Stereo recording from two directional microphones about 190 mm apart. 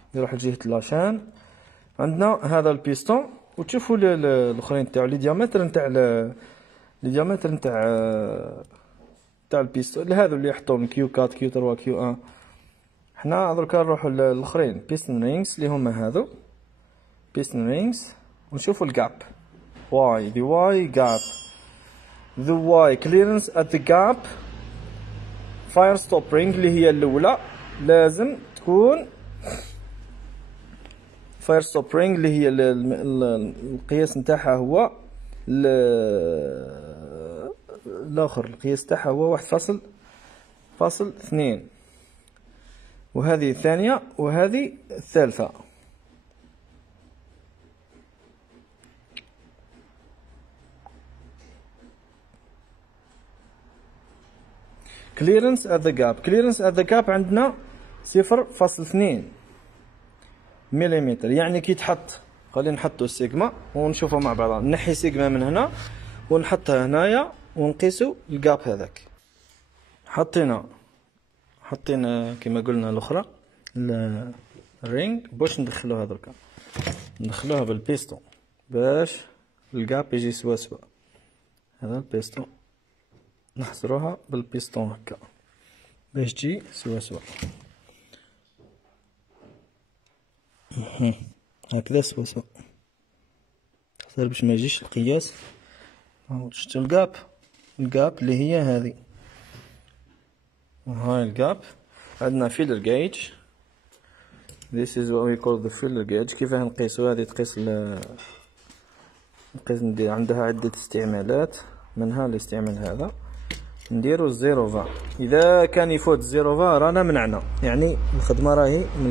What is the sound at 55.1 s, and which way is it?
A man's voice, 10° left (ahead or behind).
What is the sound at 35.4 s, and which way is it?
Mantra, 10° left (ahead or behind).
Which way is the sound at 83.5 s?
20° left (ahead or behind).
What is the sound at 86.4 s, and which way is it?
Speech, 20° left (ahead or behind).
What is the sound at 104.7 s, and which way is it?
Speech, 15° left (ahead or behind).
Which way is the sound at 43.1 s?
10° left (ahead or behind).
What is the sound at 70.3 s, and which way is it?
A man's voice, 10° left (ahead or behind).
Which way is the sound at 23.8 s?
10° left (ahead or behind).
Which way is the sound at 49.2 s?
10° left (ahead or behind).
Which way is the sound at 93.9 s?
45° left (ahead or behind).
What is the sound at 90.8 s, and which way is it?
Speech, 40° left (ahead or behind).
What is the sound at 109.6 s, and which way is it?
Speech, 10° left (ahead or behind).